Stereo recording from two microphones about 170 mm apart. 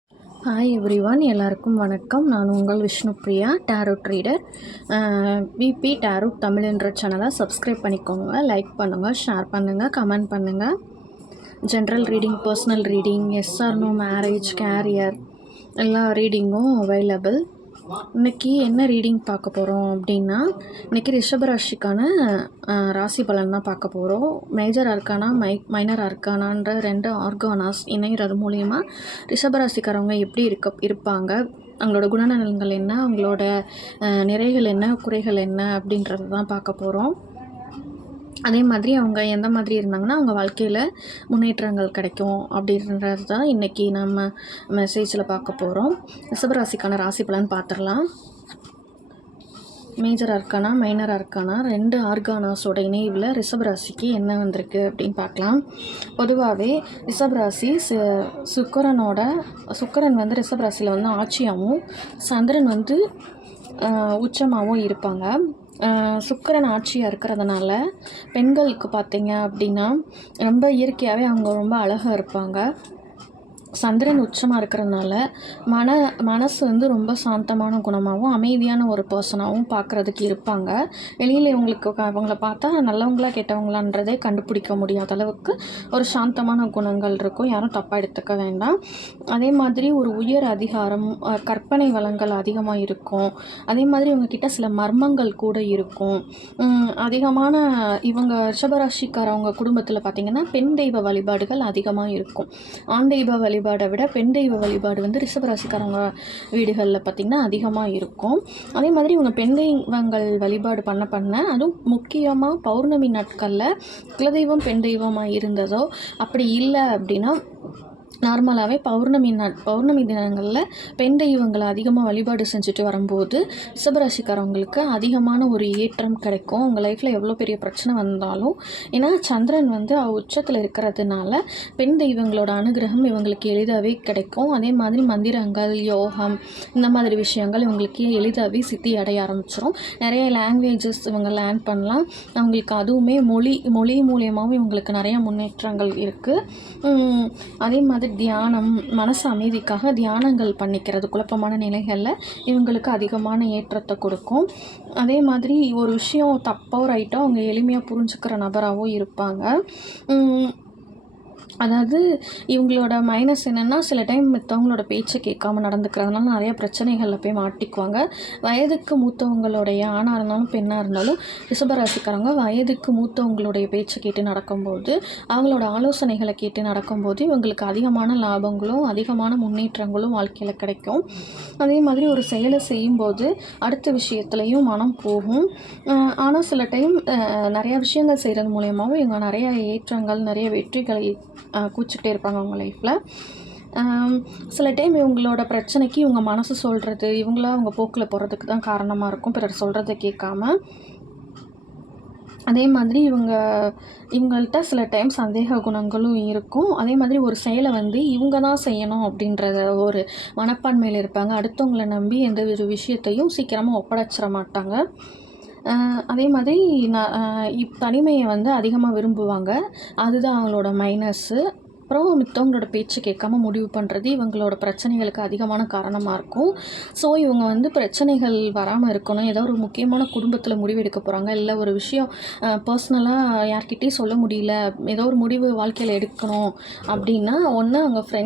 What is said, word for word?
Hi everyone, எல்லாருக்கும் வணக்கம். நான் உங்கள் Vishnupriya, tarot reader. BP tarot Tamil என்ற சேனலை சப்ஸ்கிரைப் பண்ணிக்கோங்க, லைக் பண்ணுங்கள், ஷேர் பண்ணுங்கள், கமெண்ட் பண்ணுங்கள். General reading, personal reading, S R no, marriage, carrier எல்லா ரீடிங்கும் அவைலபிள். இன்றைக்கி என்ன ரீடிங் பார்க்க போகிறோம் அப்படின்னா, இன்றைக்கி ரிஷபராசிக்கான ராசி பலன் தான் பார்க்க போகிறோம். மேஜர் அர்க்கானா, மை மைனர் அர்க்கானான்ற ரெண்டு ஆர்கானாஸ் இணைகிறது மூலயமா ரிஷபராசிக்காரவங்க எப்படி இருக்க இருப்பாங்க, அவங்களோட குணநலன்கள் என்ன, அவங்களோட நிறைகள் என்ன, குறைகள் என்ன அப்படின்றது தான் பார்க்க போகிறோம். அதே மாதிரி அவங்க எந்த மாதிரி இருந்தாங்கன்னா அவங்க வாழ்க்கையில் முன்னேற்றங்கள் கிடைக்கும் அப்படின்றது தான் இன்றைக்கி நம்ம மெசேஜில் பார்க்க போகிறோம். ரிஷபராசிக்கான ராசி பலன் பார்த்துடலாம். மேஜர் அர்க்கானா, மைனர் அர்க்கானா ரெண்டு ஆர்கானாஸோட இணைவில் ரிஷபராசிக்கு என்ன வந்திருக்கு அப்படின்னு பார்க்கலாம். பொதுவாகவே ரிஷபராசி சுக்கிரனோட சுக்கிரன் வந்து ரிஷபராசியில் வந்து ஆட்சியாகவும் சந்திரன் வந்து உச்சமாகவும் இருப்பாங்க. சுக்கிரன் ஆட்சியாக இருக்கிறதுனால பெண்களுக்கு பார்த்திங்க அப்படின்னா ரொம்ப இயற்கையாகவே அவங்க ரொம்ப அழகாக இருப்பாங்க. சந்திரன் உச்சமாக இருக்கிறதுனால மன மனசு வந்து ரொம்ப சாந்தமான குணமாகவும் அமைதியான ஒரு பர்சனாகவும் பார்க்குறதுக்கு இருப்பாங்க. வெளியில் இவங்களுக்கு அவங்கள பார்த்தா நல்லவங்களா கெட்டவங்களான்றதே கண்டுபிடிக்க முடியாத அளவுக்கு ஒரு சாந்தமான குணங்கள் இருக்கும். யாரும் தப்பாக எடுத்துக்க வேண்டாம். அதே மாதிரி ஒரு உயர் அதிகாரம், கற்பனை வளங்கள் அதிகமாக இருக்கும். அதே மாதிரி இவங்கக்கிட்ட சில மர்மங்கள் கூட இருக்கும். அதிகமான இவங்க ரிஷபராசிக்காரவங்க குடும்பத்தில் பார்த்திங்கன்னா பெண் தெய்வ வழிபாடுகள் அதிகமாக இருக்கும். ஆண் தெய்வ வழி வழிபாடை விட பெண் தெய்வ வழிபாடு வந்து ரிஷபராசிக்காரங்க வீடுகளில் பார்த்திங்கன்னா அதிகமாக இருக்கும். அதே மாதிரி இவங்க பெண் தெய்வங்கள் வழிபாடு பண்ண பண்ண அதுவும் முக்கியமாக பௌர்ணமி நாட்களில் குலதெய்வம் பெண் தெய்வமாக இருந்ததோ, அப்படி இல்லை அப்படின்னா நார்மலாகவே பௌர்ணமி நாட் பௌர்ணமி தினங்களில் பெண் தெய்வங்களை அதிகமாக வழிபாடு செஞ்சுட்டு வரும்போது ரிஷபராசிக்காரவங்களுக்கு அதிகமான ஒரு ஏற்றம் கிடைக்கும். உங்கள் லைஃப்பில் எவ்வளோ பெரிய பிரச்சனை வந்தாலும், ஏன்னா சந்திரன் வந்து உச்சத்தில் இருக்கிறதுனால பெண் தெய்வங்களோட அனுகிரகம் இவங்களுக்கு எளிதாகவே கிடைக்கும். அதே மாதிரி மந்திரங்கள், யோகம் இந்த மாதிரி விஷயங்கள் இவங்களுக்கு எளிதாகவே சித்தி அடைய ஆரம்பிச்சிடும். நிறைய லாங்குவேஜஸ் இவங்க லேர்ன் பண்ணலாம். அவங்களுக்கு அதுவுமே மொழி மொழி மூலியமாகவும் இவங்களுக்கு நிறையா முன்னேற்றங்கள் இருக்குது. அதே மாதிரி தியானம், மனசு அமைதிக்காக தியானங்கள் பண்ணிக்கிறது குழப்பமான நிலைகளில் இவங்களுக்கு அதிகமான ஏற்றத்தை கொடுக்கும். அதே மாதிரி ஒரு விஷயம் தப்போ ரைட்டோ அவங்க எளிமையாக புரிஞ்சுக்கிற நபராகவும் இருப்பாங்க. அதாவது இவங்களோட மைனஸ் என்னென்னா, சில டைம் மற்றவங்களோட பேச்சை கேட்காம நடந்துக்கிறதுனால நிறைய பிரச்சனைகளில் போய் மாட்டிக்குவாங்க. வயதுக்கு மூத்தவங்களுடைய ஆணாக இருந்தாலும் பெண்ணாக இருந்தாலும் ரிஷபராசிக்காரங்க வயதுக்கு மூத்தவங்களுடைய பேச்சை கேட்டு நடக்கும்போது, அவங்களோட ஆலோசனைகளை கேட்டு நடக்கும்போது இவங்களுக்கு அதிகமான லாபங்களும் அதிகமான முன்னேற்றங்களும் வாழ்க்கையில் கிடைக்கும். அதே மாதிரி ஒரு செயலை செய்யும்போது அடுத்த விஷயத்துலையும் மனம் போகும். ஆனால் சில டைம் நிறையா விஷயங்கள் செய்கிறது மூலயமாவும் இவங்க நிறைய ஏற்றங்கள், நிறைய வெற்றிகளை கூச்சிக்கிட்டே இருப்பாங்க அவங்க லைஃப்பில். சில டைம் இவங்களோட பிரச்சனைக்கு இவங்க மனசு சொல்கிறது, இவங்கள அவங்க போக்கில் போகிறதுக்கு தான் காரணமாக இருக்கும், பிறர் சொல்கிறத கேட்காம. அதே மாதிரி இவங்க இவங்கள்ட்ட சில டைம் சந்தேக குணங்களும் இருக்கும். அதே மாதிரி ஒரு செயலை வந்து இவங்க தான் செய்யணும் அப்படின்றத ஒரு மனப்பான்மையில் இருப்பாங்க. அடுத்தவங்களை நம்பி எந்த ஒரு விஷயத்தையும் சீக்கிரமாக ஒப்படைச்சிட மாட்டாங்க. அதே மாதிரி நான் இப் தனிமையை வந்து அதிகமாக விரும்புவாங்க. அதுதான் அவங்களோட மைனஸ்ஸு. அப்புறம் மித்தவங்களோட பேச்சு கேட்காம முடிவு பண்ணுறது இவங்களோட பிரச்சனைகளுக்கு அதிகமான காரணமாக இருக்கும். ஸோ இவங்க வந்து பிரச்சனைகள் வராமல் இருக்கணும். ஏதோ ஒரு முக்கியமான குடும்பத்தில் முடிவு எடுக்க போகிறாங்க, இல்லை ஒரு விஷயம் பர்சனலாக யார்கிட்டையும் சொல்ல முடியல, ஏதோ ஒரு முடிவு வாழ்க்கையில் எடுக்கணும் அப்படின்னா ஒன்று அவங்க ஃப்ரெண்ட்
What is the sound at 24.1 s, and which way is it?
Speech, 30° right (ahead or behind).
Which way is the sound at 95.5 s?
30° right (ahead or behind).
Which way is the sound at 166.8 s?
30° right (ahead or behind).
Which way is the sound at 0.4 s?
25° right (ahead or behind).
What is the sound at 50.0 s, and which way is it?
A woman's voice, 30° right (ahead or behind).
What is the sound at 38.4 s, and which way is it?
Speech, 25° right (ahead or behind).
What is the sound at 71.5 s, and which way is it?
Speech, 35° right (ahead or behind).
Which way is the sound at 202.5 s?
25° right (ahead or behind).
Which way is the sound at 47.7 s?
30° right (ahead or behind).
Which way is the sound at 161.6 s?
30° right (ahead or behind).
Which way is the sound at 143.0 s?
30° right (ahead or behind).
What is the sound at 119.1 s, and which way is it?
Speech, 30° right (ahead or behind).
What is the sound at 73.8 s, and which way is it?
A woman's voice, 30° right (ahead or behind).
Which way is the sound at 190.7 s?
25° right (ahead or behind).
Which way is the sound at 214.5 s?
25° right (ahead or behind).